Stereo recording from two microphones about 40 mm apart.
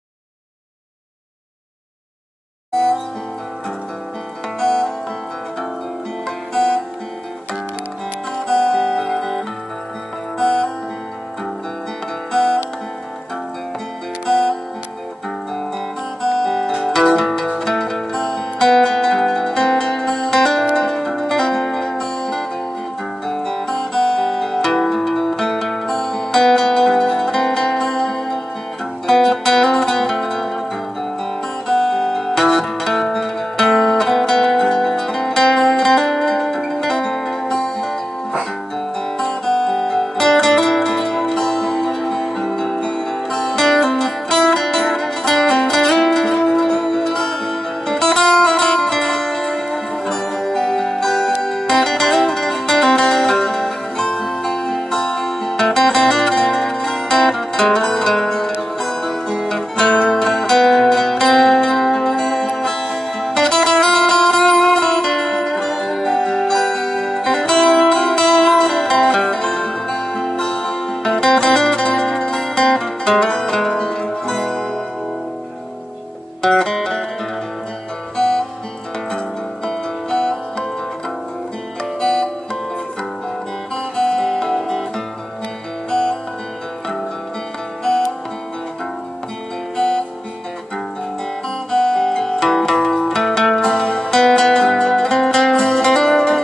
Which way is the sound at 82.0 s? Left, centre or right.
Centre.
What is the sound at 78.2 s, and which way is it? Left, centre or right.
Music, centre.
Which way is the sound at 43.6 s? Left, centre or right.
Centre.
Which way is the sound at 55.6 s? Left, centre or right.
Centre.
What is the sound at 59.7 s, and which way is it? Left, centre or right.
Music, centre.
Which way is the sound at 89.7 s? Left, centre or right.
Centre.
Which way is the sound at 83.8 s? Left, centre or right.
Centre.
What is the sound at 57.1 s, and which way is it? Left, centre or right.
Music, centre.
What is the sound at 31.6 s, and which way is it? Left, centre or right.
Music, centre.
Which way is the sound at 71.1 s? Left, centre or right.
Centre.